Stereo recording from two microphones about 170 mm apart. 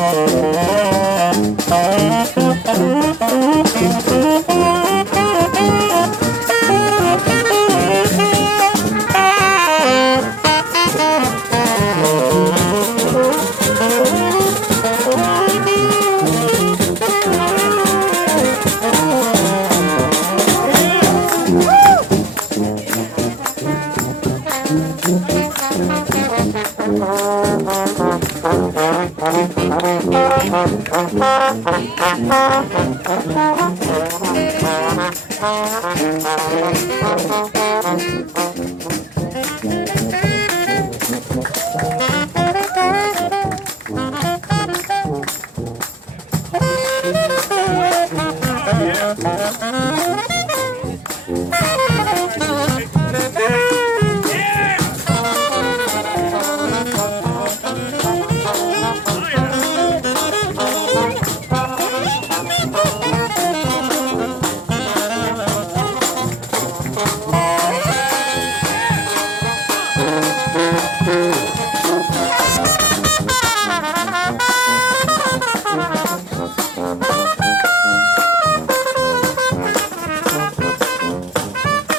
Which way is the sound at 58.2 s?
45° left (ahead or behind).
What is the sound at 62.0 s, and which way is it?
Music, 40° left (ahead or behind).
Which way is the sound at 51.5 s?
10° left (ahead or behind).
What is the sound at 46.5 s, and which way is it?
Music, centre (ahead or behind).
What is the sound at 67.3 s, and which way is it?
Music, centre (ahead or behind).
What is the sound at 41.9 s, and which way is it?
Music, 25° left (ahead or behind).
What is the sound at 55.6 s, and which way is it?
Music, 5° left (ahead or behind).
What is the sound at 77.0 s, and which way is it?
Music, 10° right (ahead or behind).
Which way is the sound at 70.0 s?
5° right (ahead or behind).